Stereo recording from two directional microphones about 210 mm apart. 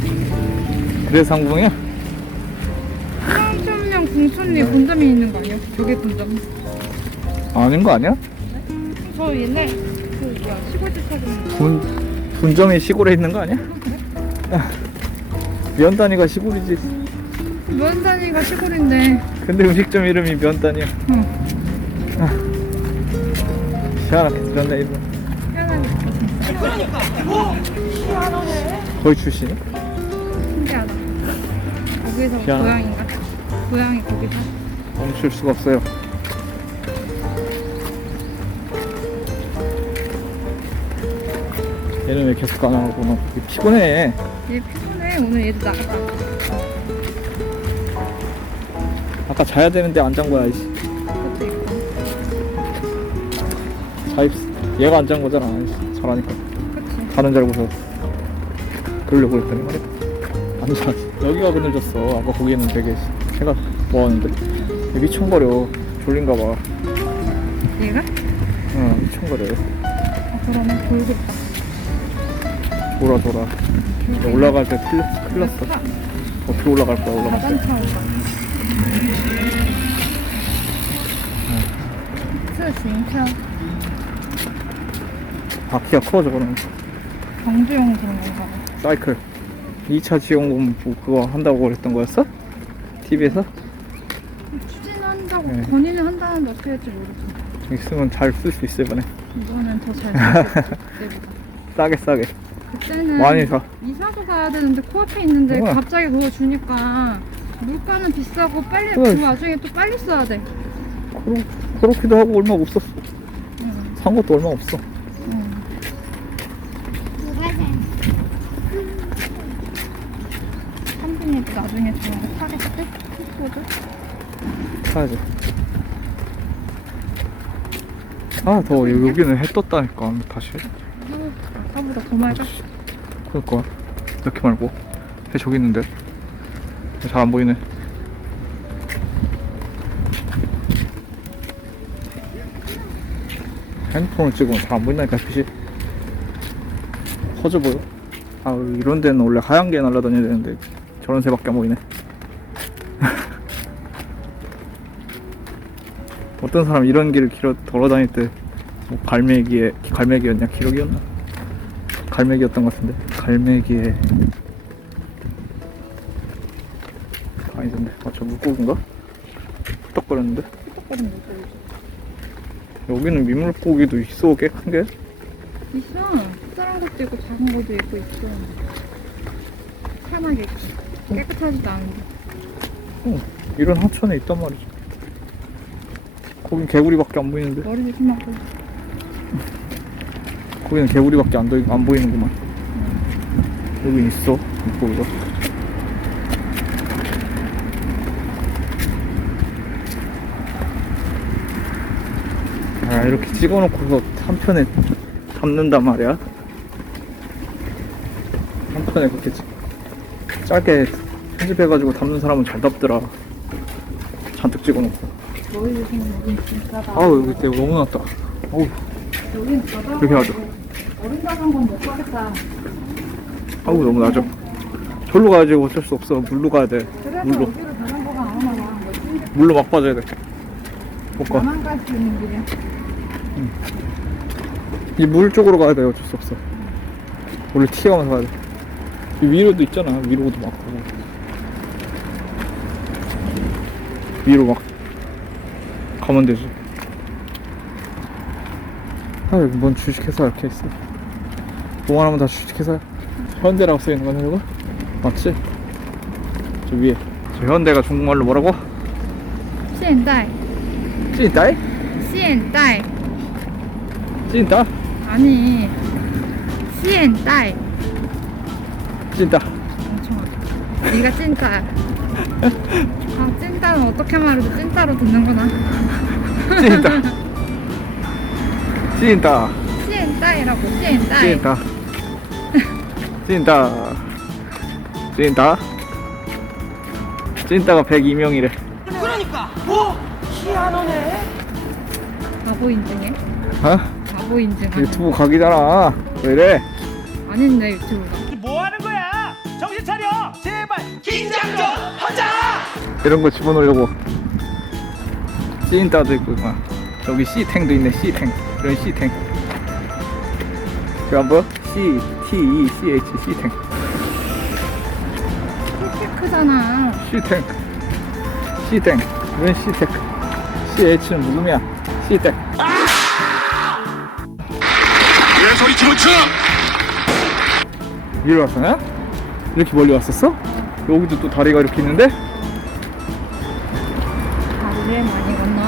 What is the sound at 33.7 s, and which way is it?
Speech, 55° right (ahead or behind).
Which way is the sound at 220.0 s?
5° left (ahead or behind).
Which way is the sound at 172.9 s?
5° left (ahead or behind).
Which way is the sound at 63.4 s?
20° left (ahead or behind).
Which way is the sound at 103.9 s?
50° right (ahead or behind).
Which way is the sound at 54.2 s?
25° left (ahead or behind).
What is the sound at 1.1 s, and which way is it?
Speech, 20° left (ahead or behind).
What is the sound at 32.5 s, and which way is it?
Speech, 25° left (ahead or behind).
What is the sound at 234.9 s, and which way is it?
Speech, 20° left (ahead or behind).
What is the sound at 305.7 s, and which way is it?
Speech, 20° left (ahead or behind).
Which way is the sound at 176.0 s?
55° right (ahead or behind).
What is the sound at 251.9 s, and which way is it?
Speech, 15° left (ahead or behind).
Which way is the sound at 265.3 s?
55° right (ahead or behind).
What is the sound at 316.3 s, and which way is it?
Speech, 50° right (ahead or behind).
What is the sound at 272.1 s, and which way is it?
Speech, 30° left (ahead or behind).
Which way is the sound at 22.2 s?
15° left (ahead or behind).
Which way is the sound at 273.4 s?
50° right (ahead or behind).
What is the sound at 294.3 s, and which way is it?
Speech, 50° right (ahead or behind).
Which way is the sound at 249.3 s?
15° left (ahead or behind).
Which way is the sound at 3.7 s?
50° right (ahead or behind).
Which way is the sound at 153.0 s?
5° left (ahead or behind).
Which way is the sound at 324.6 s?
Centre (ahead or behind).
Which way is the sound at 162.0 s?
15° left (ahead or behind).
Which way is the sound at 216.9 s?
20° left (ahead or behind).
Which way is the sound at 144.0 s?
15° left (ahead or behind).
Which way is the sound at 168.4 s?
15° right (ahead or behind).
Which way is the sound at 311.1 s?
15° right (ahead or behind).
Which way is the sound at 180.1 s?
55° right (ahead or behind).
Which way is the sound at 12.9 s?
Centre (ahead or behind).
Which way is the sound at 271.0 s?
50° right (ahead or behind).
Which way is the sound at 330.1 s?
15° left (ahead or behind).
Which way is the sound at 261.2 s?
15° left (ahead or behind).